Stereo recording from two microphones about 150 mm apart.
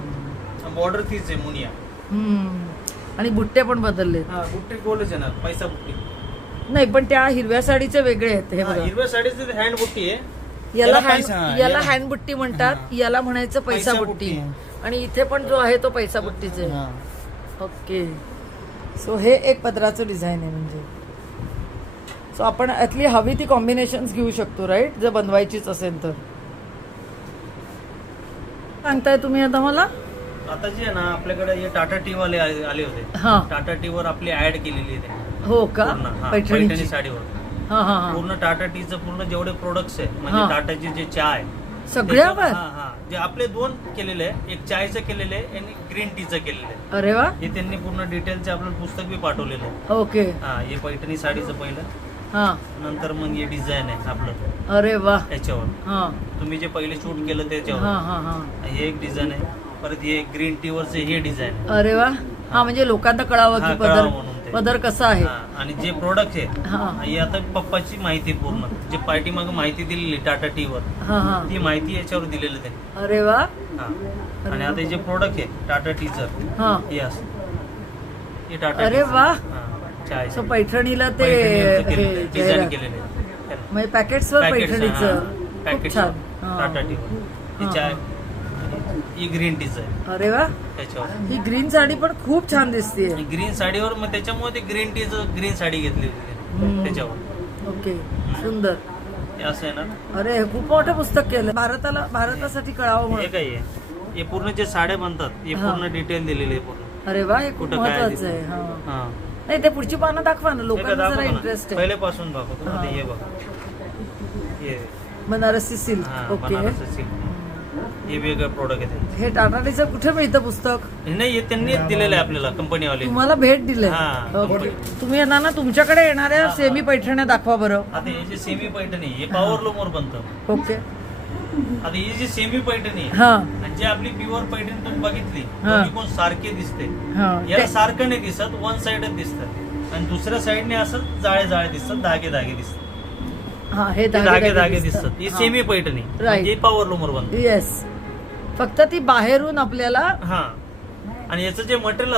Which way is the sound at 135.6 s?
10° right (ahead or behind).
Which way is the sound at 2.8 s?
10° right (ahead or behind).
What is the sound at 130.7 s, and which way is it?
Speech, 15° right (ahead or behind).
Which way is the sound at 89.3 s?
Centre (ahead or behind).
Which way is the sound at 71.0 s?
15° right (ahead or behind).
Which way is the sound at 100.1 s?
15° right (ahead or behind).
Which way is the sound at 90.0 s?
15° right (ahead or behind).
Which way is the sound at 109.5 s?
10° right (ahead or behind).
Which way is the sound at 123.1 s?
20° right (ahead or behind).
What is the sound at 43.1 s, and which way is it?
A man's voice, 5° left (ahead or behind).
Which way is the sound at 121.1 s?
Centre (ahead or behind).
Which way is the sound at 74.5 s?
Centre (ahead or behind).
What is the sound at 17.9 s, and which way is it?
A woman's voice, 10° right (ahead or behind).